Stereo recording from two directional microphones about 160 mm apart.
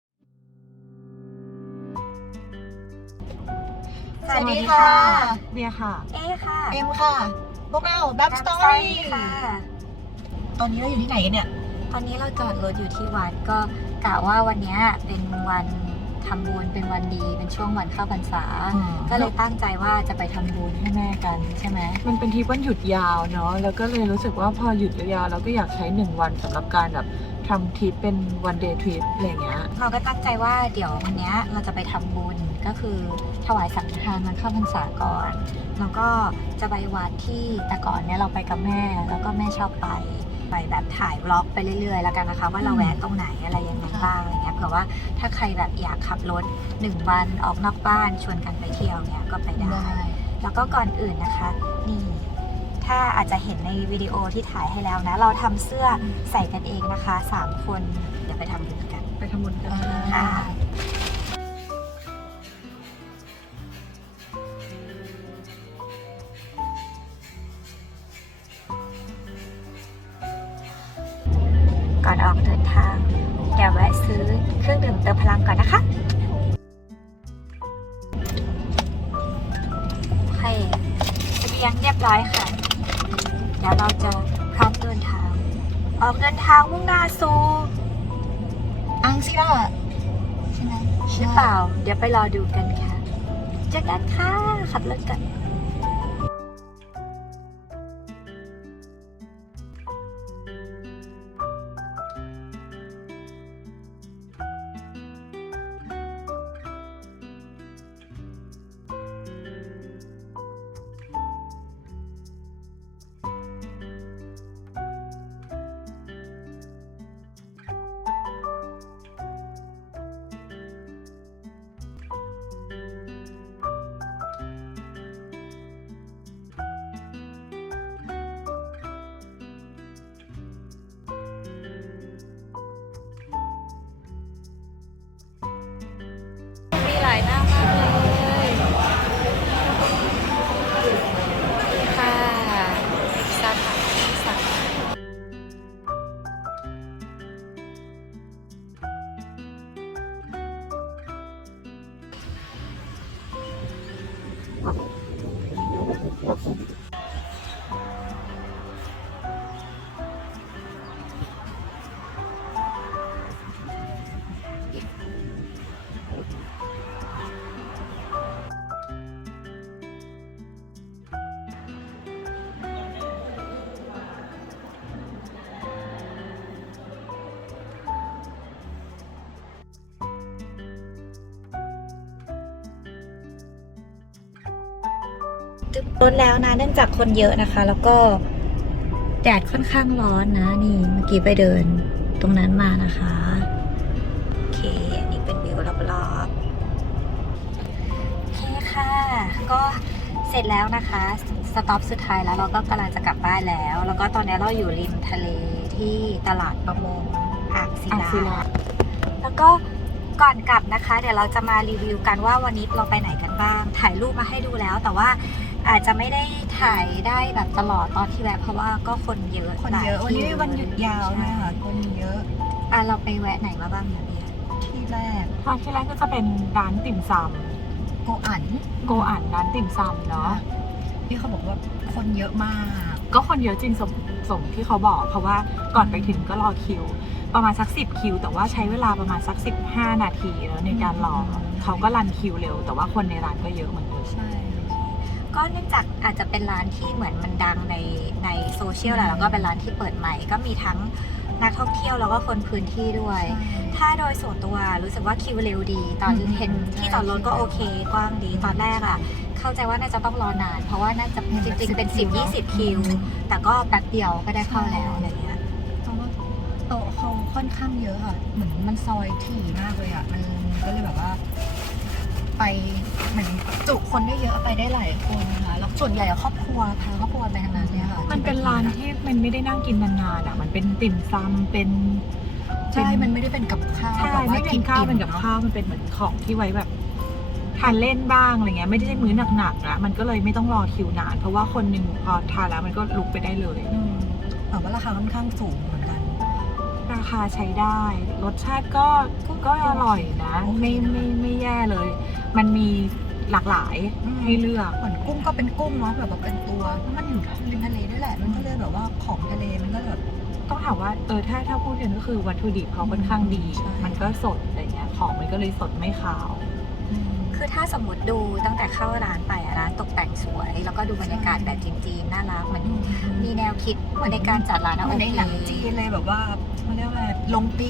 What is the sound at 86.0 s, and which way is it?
Speech, 15° left (ahead or behind).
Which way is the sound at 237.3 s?
Centre (ahead or behind).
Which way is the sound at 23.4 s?
5° left (ahead or behind).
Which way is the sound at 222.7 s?
20° left (ahead or behind).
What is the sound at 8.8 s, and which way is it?
Speech, 20° left (ahead or behind).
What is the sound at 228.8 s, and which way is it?
Speech, centre (ahead or behind).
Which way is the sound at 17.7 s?
15° left (ahead or behind).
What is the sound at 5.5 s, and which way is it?
Speech, centre (ahead or behind).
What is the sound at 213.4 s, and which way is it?
Speech, 20° left (ahead or behind).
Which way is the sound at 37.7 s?
20° left (ahead or behind).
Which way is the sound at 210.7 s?
10° left (ahead or behind).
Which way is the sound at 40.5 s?
25° left (ahead or behind).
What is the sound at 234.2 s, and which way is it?
Speech, 5° right (ahead or behind).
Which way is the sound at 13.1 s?
20° left (ahead or behind).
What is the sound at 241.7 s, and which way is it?
Speech, centre (ahead or behind).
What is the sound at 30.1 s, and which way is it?
Speech, 25° left (ahead or behind).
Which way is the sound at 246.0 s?
20° left (ahead or behind).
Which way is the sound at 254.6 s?
20° left (ahead or behind).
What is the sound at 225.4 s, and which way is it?
Speech, 5° right (ahead or behind).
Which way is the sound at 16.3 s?
15° left (ahead or behind).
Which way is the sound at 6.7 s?
25° right (ahead or behind).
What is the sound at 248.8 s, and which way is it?
Speech, 20° left (ahead or behind).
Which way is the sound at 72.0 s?
15° left (ahead or behind).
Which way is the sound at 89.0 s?
20° right (ahead or behind).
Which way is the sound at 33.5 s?
20° left (ahead or behind).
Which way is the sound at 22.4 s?
Centre (ahead or behind).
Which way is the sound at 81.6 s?
20° left (ahead or behind).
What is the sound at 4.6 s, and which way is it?
Speech, 25° right (ahead or behind).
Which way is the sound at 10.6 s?
25° right (ahead or behind).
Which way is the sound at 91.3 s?
15° left (ahead or behind).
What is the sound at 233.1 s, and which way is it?
Speech, centre (ahead or behind).